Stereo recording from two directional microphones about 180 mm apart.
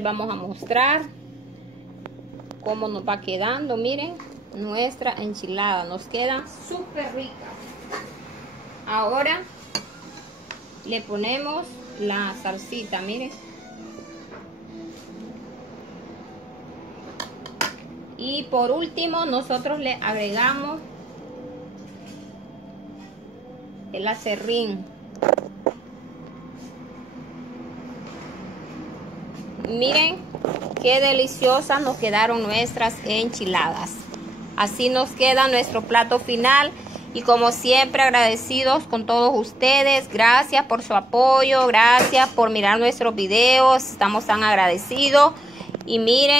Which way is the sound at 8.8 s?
45° right (ahead or behind).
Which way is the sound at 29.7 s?
25° right (ahead or behind).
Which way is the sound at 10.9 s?
40° right (ahead or behind).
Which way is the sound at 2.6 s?
30° right (ahead or behind).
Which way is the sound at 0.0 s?
30° right (ahead or behind).